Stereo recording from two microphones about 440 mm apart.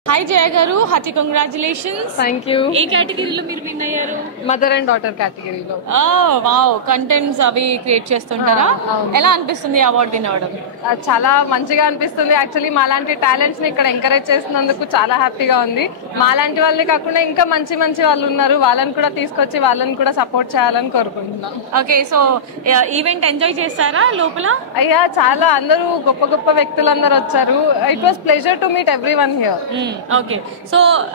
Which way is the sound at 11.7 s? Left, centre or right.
Left.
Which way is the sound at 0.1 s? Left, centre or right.
Right.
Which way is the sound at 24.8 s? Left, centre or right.
Left.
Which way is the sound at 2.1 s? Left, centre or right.
Centre.